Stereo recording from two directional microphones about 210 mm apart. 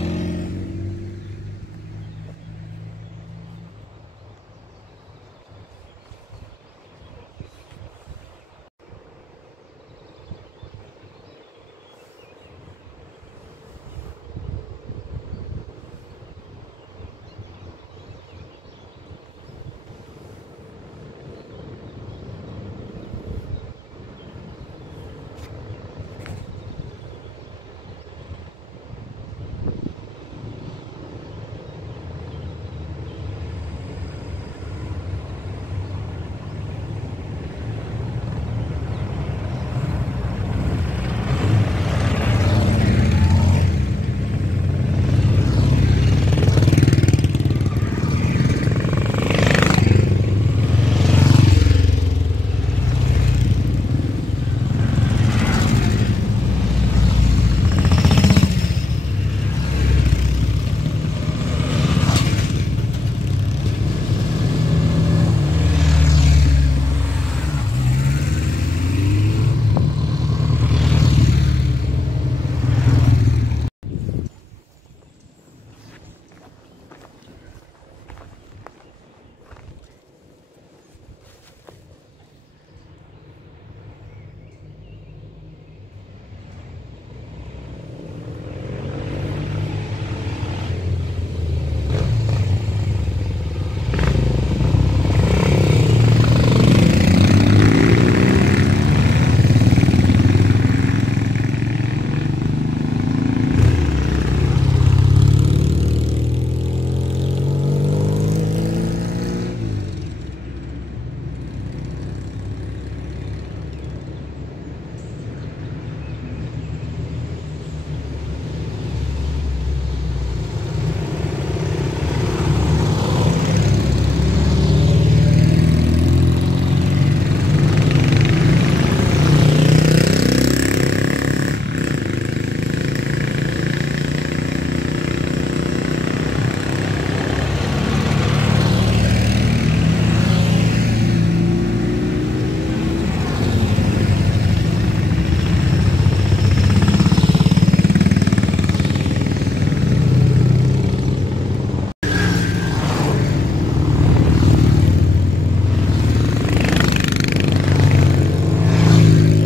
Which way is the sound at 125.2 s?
45° right (ahead or behind).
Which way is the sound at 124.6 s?
30° right (ahead or behind).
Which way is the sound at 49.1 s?
5° right (ahead or behind).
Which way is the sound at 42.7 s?
45° left (ahead or behind).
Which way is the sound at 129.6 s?
40° right (ahead or behind).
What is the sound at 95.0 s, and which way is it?
Vehicle, 5° right (ahead or behind).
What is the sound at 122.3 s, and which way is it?
Vehicle, 10° right (ahead or behind).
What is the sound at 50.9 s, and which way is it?
Vehicle, centre (ahead or behind).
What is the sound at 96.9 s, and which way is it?
Vehicle, 45° right (ahead or behind).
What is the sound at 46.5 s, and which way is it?
Vehicle, 25° left (ahead or behind).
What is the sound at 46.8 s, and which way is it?
Vehicle, 45° left (ahead or behind).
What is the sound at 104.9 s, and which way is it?
Vehicle, 20° right (ahead or behind).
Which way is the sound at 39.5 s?
15° right (ahead or behind).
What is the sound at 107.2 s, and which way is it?
Vehicle, 25° right (ahead or behind).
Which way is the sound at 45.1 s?
5° left (ahead or behind).